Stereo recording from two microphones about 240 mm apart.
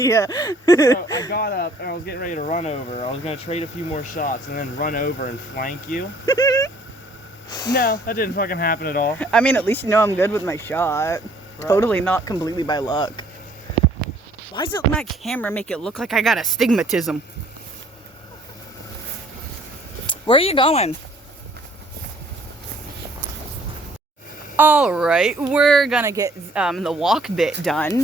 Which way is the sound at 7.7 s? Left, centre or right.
Left.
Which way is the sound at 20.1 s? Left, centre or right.
Left.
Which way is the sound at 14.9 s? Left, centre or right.
Centre.